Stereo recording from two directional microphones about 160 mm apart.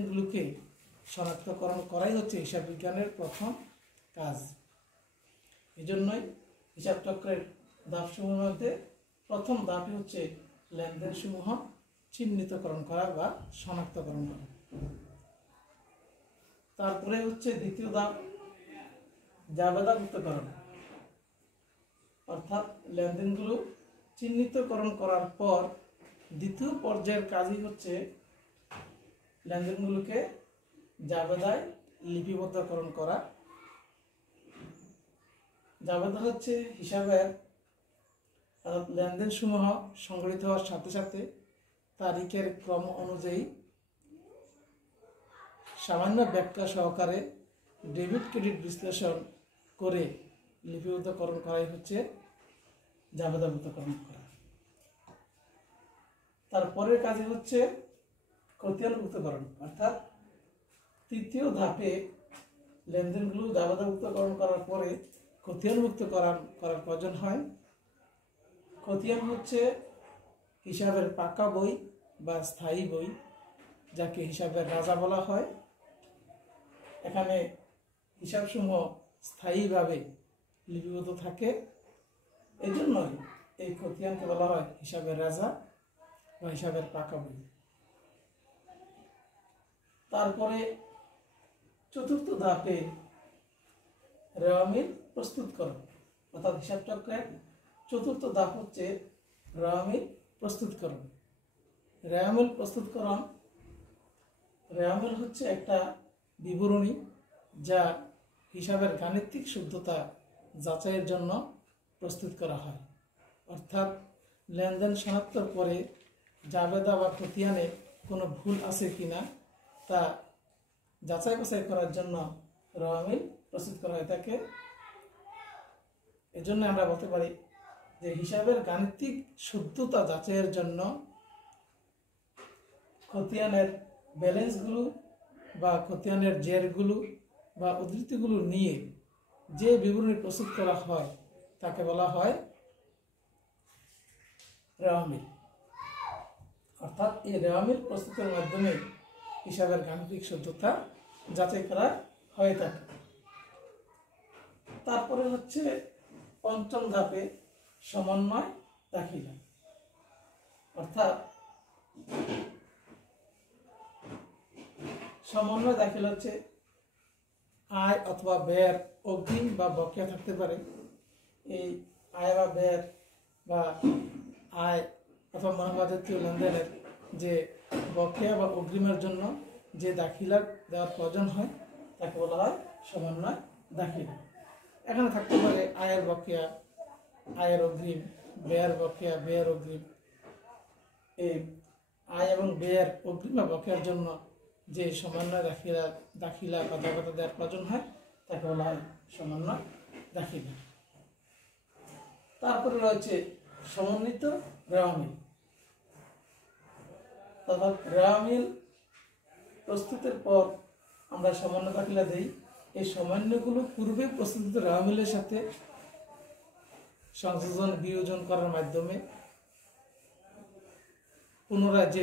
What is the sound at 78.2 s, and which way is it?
Speech, 45° left (ahead or behind).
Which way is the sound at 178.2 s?
45° left (ahead or behind).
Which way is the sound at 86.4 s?
45° left (ahead or behind).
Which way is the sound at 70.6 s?
45° left (ahead or behind).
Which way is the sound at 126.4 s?
45° left (ahead or behind).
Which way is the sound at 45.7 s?
45° left (ahead or behind).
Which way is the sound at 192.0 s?
45° left (ahead or behind).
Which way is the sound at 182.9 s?
25° left (ahead or behind).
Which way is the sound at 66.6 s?
45° left (ahead or behind).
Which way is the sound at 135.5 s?
45° left (ahead or behind).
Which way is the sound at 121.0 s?
45° left (ahead or behind).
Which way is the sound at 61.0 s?
40° left (ahead or behind).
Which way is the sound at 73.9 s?
45° left (ahead or behind).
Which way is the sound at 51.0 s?
45° left (ahead or behind).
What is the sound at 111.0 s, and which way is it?
Speech, 45° left (ahead or behind).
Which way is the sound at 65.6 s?
45° left (ahead or behind).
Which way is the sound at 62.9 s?
45° left (ahead or behind).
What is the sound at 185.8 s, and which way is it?
Speech, 45° left (ahead or behind).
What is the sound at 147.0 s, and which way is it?
Speech, 45° left (ahead or behind).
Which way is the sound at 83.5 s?
45° left (ahead or behind).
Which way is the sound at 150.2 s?
45° left (ahead or behind).